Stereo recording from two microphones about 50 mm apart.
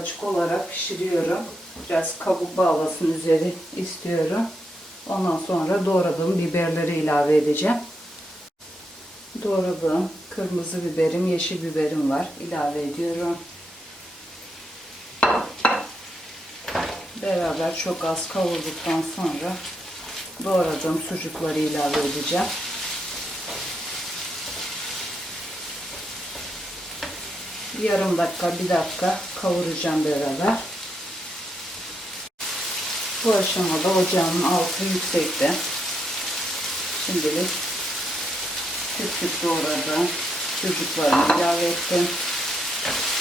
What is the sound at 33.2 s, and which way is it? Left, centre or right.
Stir, centre.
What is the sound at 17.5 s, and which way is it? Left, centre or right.
Speech, centre.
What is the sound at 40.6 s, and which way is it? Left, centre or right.
Stir, centre.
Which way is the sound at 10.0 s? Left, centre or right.
Centre.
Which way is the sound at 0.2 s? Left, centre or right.
Centre.